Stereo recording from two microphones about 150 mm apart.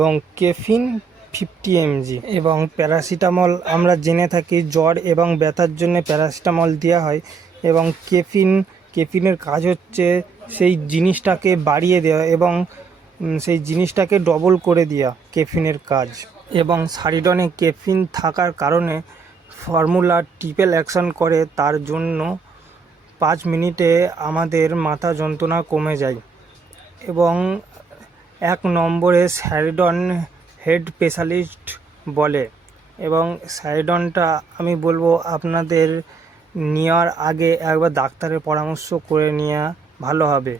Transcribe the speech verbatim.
এবং caffeine fifty MG এবং paracetamol আমরা জেনে থাকি জ্বর এবং ব্যথার জন্য প্যারাসিটামল দেওয়া হয় এবং কেফিন কেফিনের কাজ হচ্ছে সেই জিনিসটাকে বাড়িয়ে দেওয়া এবং সেই জিনিসটাকে ডবল করে দেওয়া কেফিনের কাজ। এবং সারিডনে কেফিন থাকার কারণে ফর্মুলা ট্রিপল অ্যাকশন করে, তার জন্য পাঁচ মিনিটে আমাদের মাথা যন্ত্রণা কমে যায়। এবং এক নম্বরে স্যারিডন হেড স্পেশালিস্ট বলে এবং স্যারিডনটা আমি বলবো আপনাদের নেওয়ার আগে একবার ডাক্তারের পরামর্শ করে নেওয়া ভালো হবে।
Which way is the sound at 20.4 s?
15° right (ahead or behind).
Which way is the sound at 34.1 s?
20° right (ahead or behind).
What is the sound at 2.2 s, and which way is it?
Speech, 35° right (ahead or behind).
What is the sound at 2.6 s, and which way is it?
Speech, 20° right (ahead or behind).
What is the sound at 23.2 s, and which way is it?
Speech, 20° right (ahead or behind).